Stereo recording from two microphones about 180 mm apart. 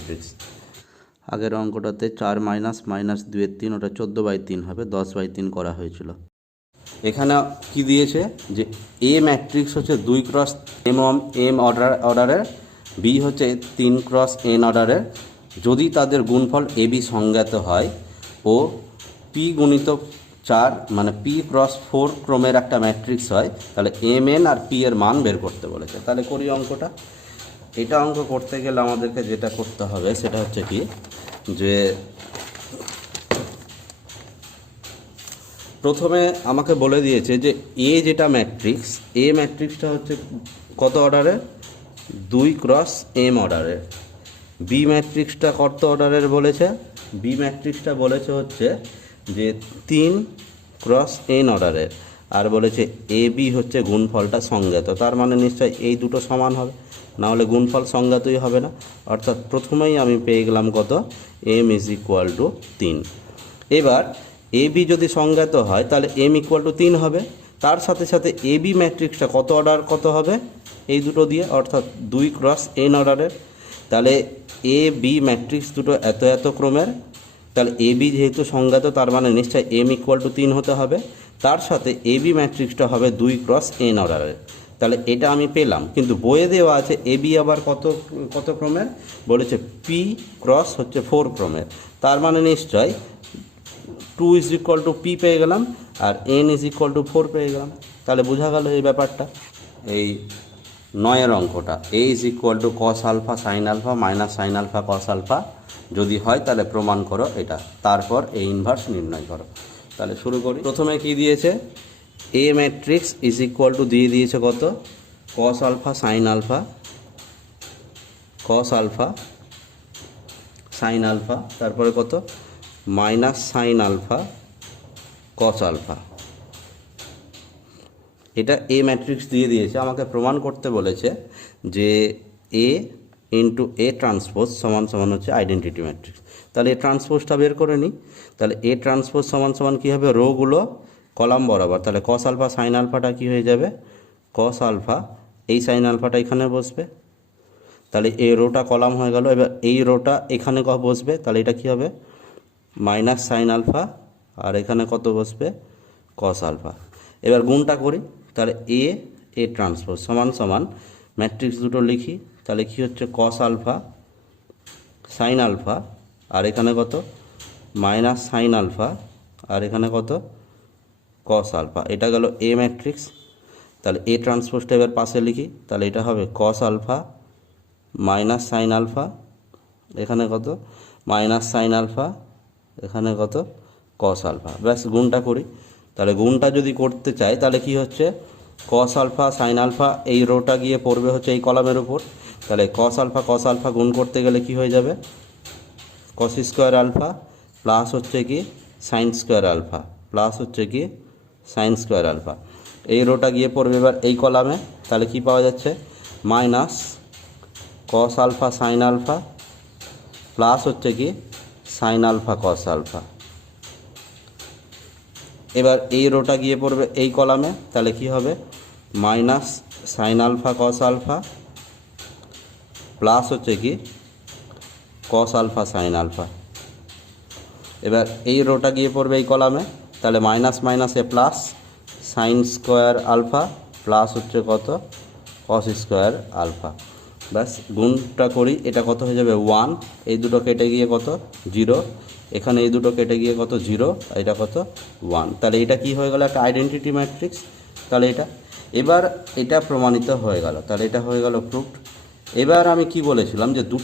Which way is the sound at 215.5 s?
35° left (ahead or behind).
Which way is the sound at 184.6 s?
30° left (ahead or behind).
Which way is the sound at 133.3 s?
50° left (ahead or behind).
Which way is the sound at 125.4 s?
55° left (ahead or behind).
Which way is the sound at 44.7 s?
50° left (ahead or behind).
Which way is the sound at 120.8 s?
65° left (ahead or behind).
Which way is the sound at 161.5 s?
50° left (ahead or behind).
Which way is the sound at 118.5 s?
55° left (ahead or behind).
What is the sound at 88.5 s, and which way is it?
Speech, 60° left (ahead or behind).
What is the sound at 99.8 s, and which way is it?
Speech, 15° left (ahead or behind).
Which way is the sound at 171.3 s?
40° left (ahead or behind).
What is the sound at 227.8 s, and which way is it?
A man's voice, 30° left (ahead or behind).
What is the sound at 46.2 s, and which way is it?
A man's voice, 50° left (ahead or behind).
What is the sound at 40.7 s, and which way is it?
A man's voice, 55° left (ahead or behind).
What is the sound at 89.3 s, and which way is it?
A man's voice, 40° left (ahead or behind).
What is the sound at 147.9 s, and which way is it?
A man's voice, 45° left (ahead or behind).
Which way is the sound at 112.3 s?
50° left (ahead or behind).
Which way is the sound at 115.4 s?
60° left (ahead or behind).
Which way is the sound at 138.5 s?
50° left (ahead or behind).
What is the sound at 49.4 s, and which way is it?
A man's voice, 50° left (ahead or behind).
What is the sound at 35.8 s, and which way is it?
A man's voice, 25° left (ahead or behind).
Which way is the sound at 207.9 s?
30° left (ahead or behind).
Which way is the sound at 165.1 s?
45° left (ahead or behind).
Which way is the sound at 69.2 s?
45° left (ahead or behind).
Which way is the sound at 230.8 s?
30° left (ahead or behind).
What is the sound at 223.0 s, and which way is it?
A man's voice, 35° left (ahead or behind).